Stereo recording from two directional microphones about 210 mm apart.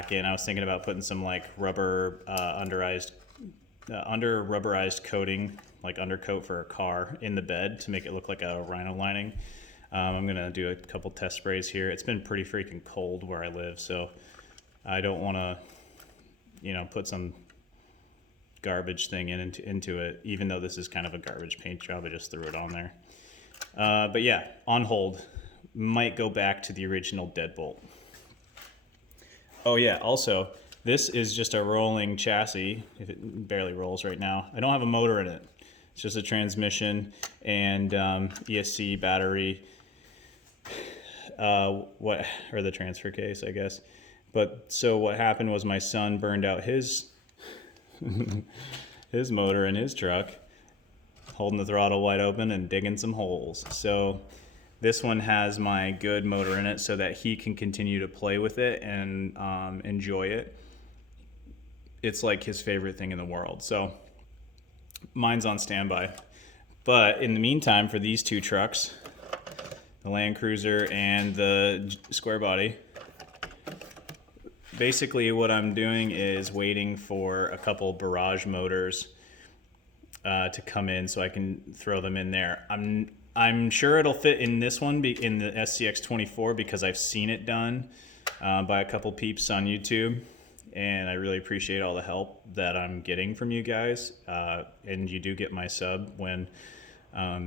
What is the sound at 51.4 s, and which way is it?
Speech, 35° left (ahead or behind).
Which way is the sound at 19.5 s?
35° left (ahead or behind).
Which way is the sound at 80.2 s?
40° left (ahead or behind).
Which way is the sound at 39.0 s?
30° left (ahead or behind).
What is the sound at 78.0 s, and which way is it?
Speech, 40° left (ahead or behind).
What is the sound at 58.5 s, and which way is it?
Speech, 45° left (ahead or behind).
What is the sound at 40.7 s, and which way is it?
Speech, 30° left (ahead or behind).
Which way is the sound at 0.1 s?
35° left (ahead or behind).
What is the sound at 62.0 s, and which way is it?
Speech, 40° left (ahead or behind).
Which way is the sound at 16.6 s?
35° left (ahead or behind).